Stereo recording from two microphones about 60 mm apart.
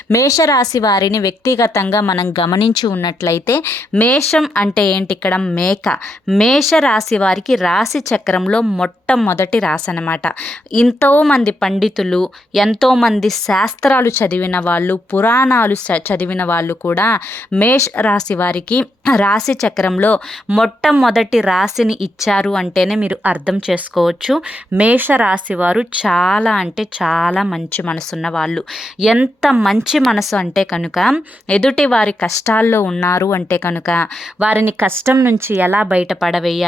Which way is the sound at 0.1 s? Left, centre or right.
Left.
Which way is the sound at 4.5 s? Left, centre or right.
Centre.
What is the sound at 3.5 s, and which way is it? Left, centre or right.
Speech, left.